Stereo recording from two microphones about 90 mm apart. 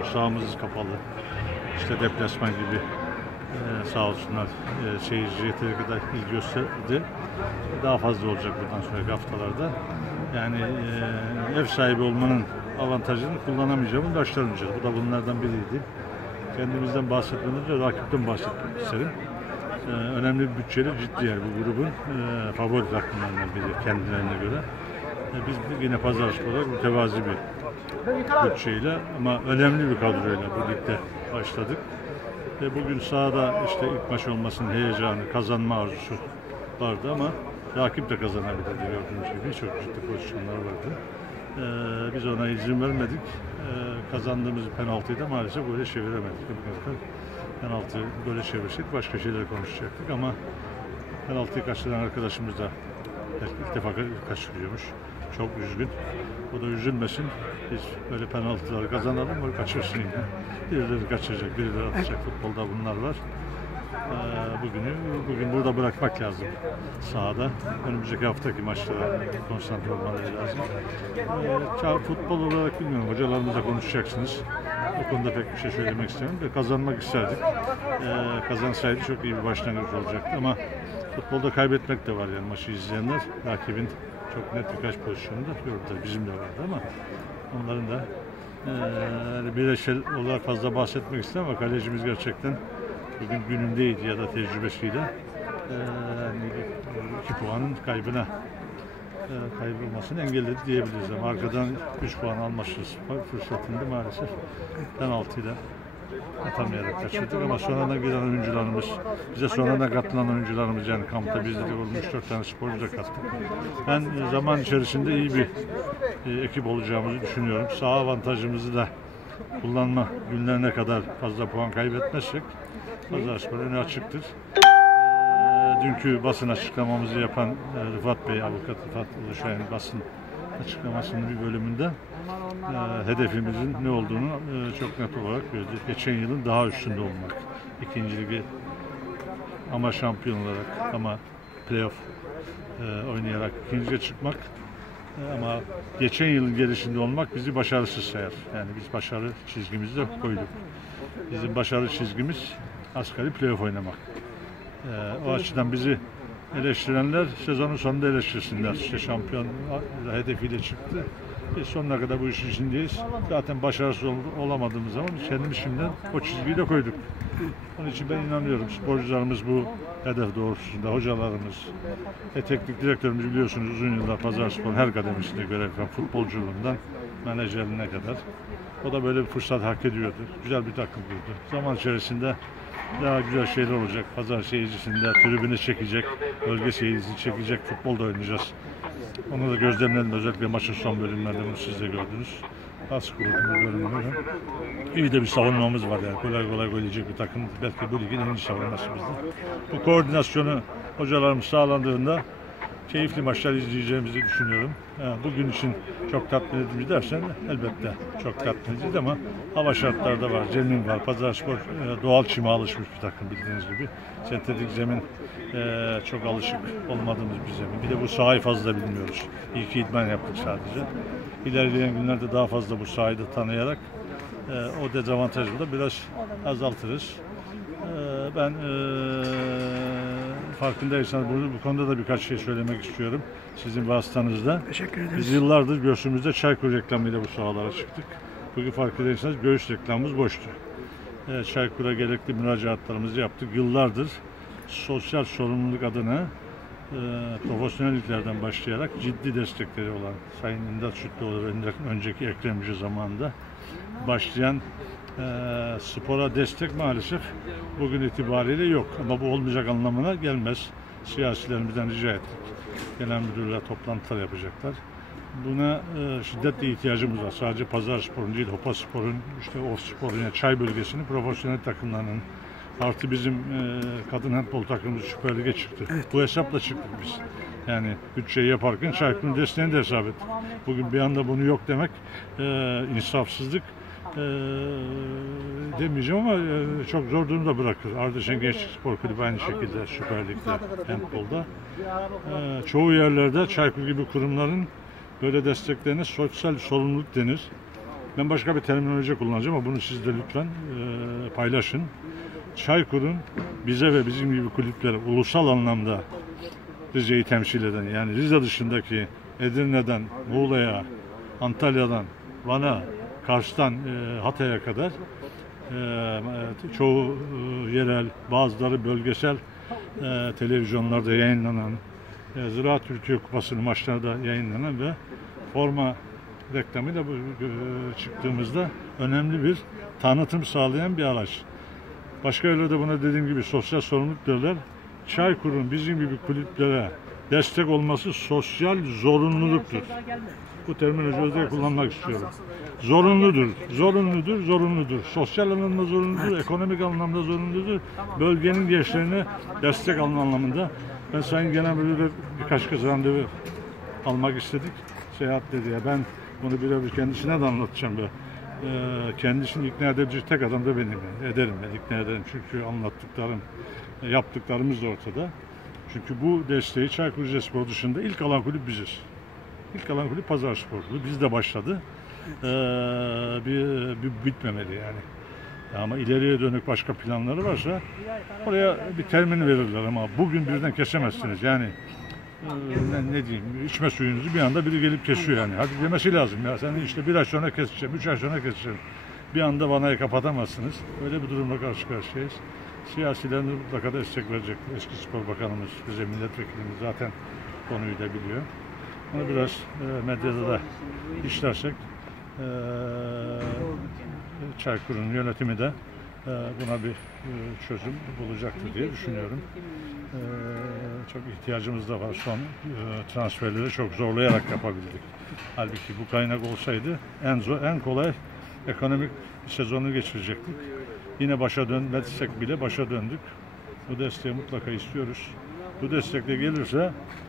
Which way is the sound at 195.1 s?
30° right (ahead or behind).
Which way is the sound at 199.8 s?
40° right (ahead or behind).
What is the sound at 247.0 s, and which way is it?
Speech, 30° right (ahead or behind).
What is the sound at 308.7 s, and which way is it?
A man's voice, 35° right (ahead or behind).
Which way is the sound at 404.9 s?
30° right (ahead or behind).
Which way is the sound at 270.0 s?
25° right (ahead or behind).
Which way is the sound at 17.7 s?
20° right (ahead or behind).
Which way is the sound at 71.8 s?
25° right (ahead or behind).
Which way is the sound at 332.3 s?
35° right (ahead or behind).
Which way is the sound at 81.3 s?
35° right (ahead or behind).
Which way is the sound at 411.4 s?
35° right (ahead or behind).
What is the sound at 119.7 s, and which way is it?
Speech, 25° right (ahead or behind).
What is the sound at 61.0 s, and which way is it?
Speech, 25° right (ahead or behind).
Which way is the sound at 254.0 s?
35° right (ahead or behind).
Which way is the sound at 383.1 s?
35° right (ahead or behind).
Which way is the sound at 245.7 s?
20° right (ahead or behind).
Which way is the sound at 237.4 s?
20° right (ahead or behind).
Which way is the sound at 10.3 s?
20° right (ahead or behind).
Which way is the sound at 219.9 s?
15° right (ahead or behind).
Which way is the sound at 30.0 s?
15° right (ahead or behind).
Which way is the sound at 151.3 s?
30° right (ahead or behind).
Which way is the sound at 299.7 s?
35° right (ahead or behind).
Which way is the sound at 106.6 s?
30° right (ahead or behind).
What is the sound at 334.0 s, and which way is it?
A man's voice, 25° right (ahead or behind).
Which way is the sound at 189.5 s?
35° right (ahead or behind).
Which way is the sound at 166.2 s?
35° right (ahead or behind).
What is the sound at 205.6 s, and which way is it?
Speech, 30° right (ahead or behind).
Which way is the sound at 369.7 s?
35° right (ahead or behind).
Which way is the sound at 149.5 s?
30° right (ahead or behind).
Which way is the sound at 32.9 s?
30° right (ahead or behind).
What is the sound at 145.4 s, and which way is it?
Speech, 30° right (ahead or behind).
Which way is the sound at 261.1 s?
35° right (ahead or behind).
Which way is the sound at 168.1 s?
25° right (ahead or behind).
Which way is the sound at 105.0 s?
30° right (ahead or behind).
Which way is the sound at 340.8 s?
35° right (ahead or behind).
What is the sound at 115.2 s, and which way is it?
A man's voice, 10° right (ahead or behind).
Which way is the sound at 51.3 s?
25° right (ahead or behind).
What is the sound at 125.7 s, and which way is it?
Speech, 25° right (ahead or behind).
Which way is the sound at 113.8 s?
25° right (ahead or behind).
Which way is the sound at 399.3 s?
35° right (ahead or behind).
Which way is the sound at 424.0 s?
35° right (ahead or behind).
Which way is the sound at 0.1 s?
25° right (ahead or behind).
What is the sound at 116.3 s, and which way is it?
A man's voice, 25° right (ahead or behind).